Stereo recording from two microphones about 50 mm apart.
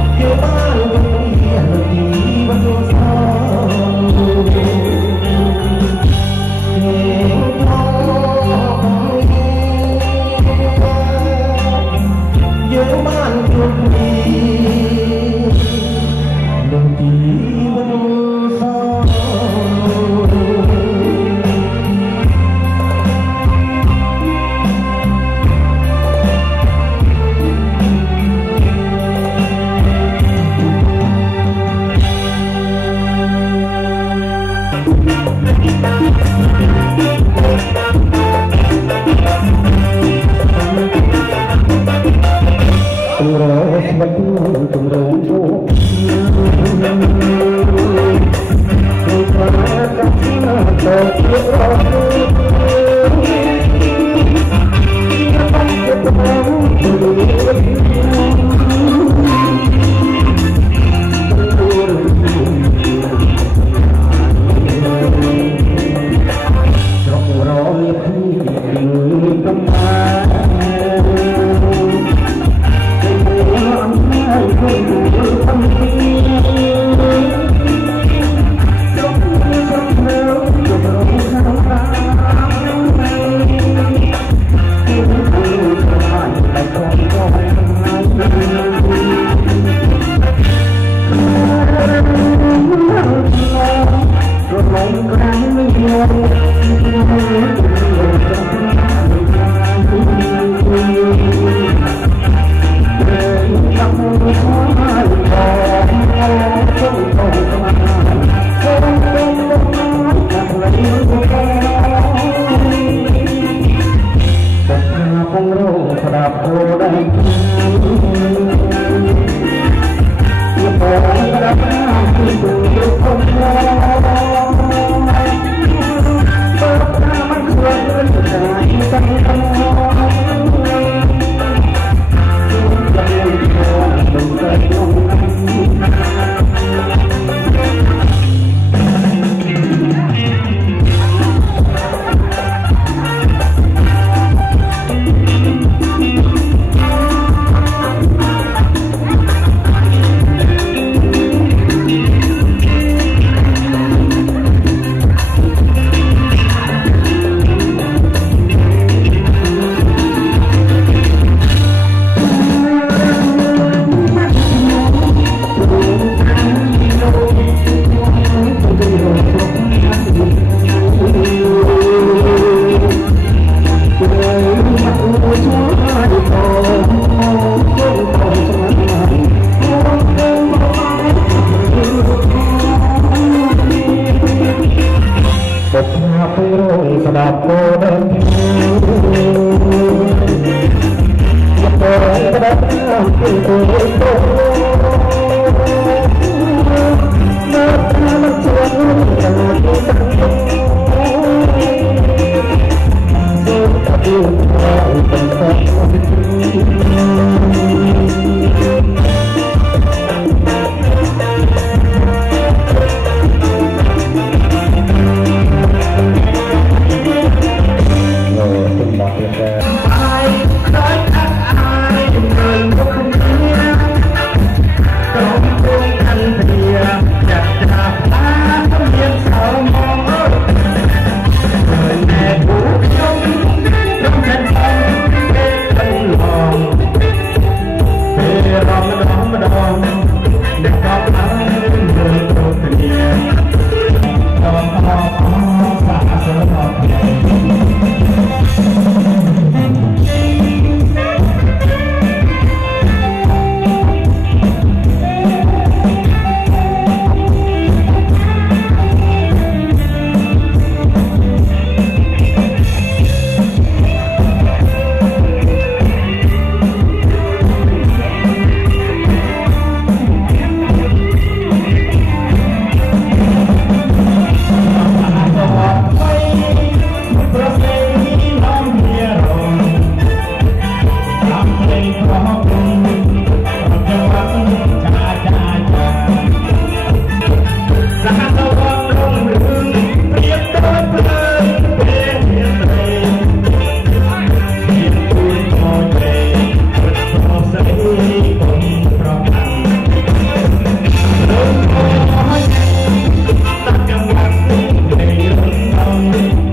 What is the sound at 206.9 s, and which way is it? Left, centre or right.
Music, centre.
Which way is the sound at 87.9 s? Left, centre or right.
Left.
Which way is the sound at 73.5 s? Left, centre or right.
Left.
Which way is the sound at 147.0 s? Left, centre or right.
Left.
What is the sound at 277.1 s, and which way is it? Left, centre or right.
Music, centre.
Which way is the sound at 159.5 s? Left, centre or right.
Left.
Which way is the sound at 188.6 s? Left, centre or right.
Centre.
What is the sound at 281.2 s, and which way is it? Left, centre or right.
Music, centre.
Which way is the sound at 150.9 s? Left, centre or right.
Left.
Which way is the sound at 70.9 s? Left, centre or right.
Left.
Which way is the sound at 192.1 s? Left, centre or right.
Centre.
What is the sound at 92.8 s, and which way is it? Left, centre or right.
Music, left.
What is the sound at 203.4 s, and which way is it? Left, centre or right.
Music, centre.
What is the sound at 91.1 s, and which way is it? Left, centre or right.
Music, left.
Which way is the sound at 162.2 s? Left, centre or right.
Left.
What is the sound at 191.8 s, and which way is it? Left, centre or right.
Music, centre.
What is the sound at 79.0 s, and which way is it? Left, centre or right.
Music, left.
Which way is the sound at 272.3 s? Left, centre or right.
Centre.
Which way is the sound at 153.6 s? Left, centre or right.
Left.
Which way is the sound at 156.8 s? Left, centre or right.
Left.